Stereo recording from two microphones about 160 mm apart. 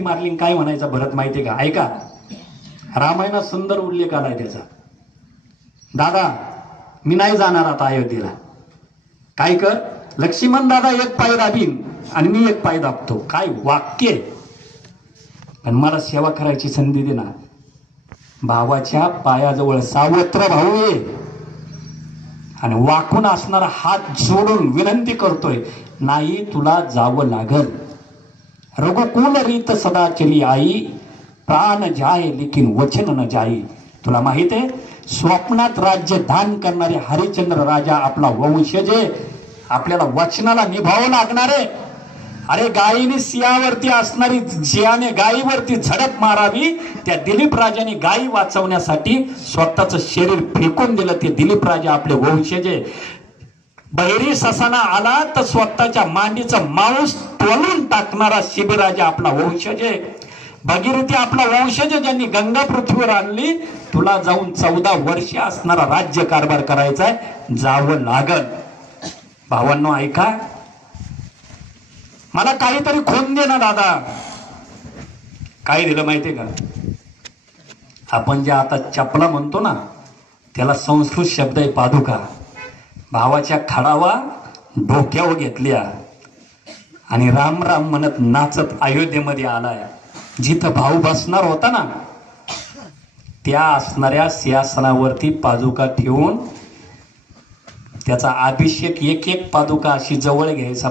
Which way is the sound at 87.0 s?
50° left (ahead or behind).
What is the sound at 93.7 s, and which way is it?
A man's voice, 50° left (ahead or behind).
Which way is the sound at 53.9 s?
40° left (ahead or behind).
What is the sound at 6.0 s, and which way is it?
Speech, 60° left (ahead or behind).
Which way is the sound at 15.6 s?
55° left (ahead or behind).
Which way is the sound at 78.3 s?
45° left (ahead or behind).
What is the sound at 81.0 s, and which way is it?
A man's voice, 50° left (ahead or behind).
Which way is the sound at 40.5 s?
55° left (ahead or behind).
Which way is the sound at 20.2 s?
55° left (ahead or behind).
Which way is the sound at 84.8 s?
50° left (ahead or behind).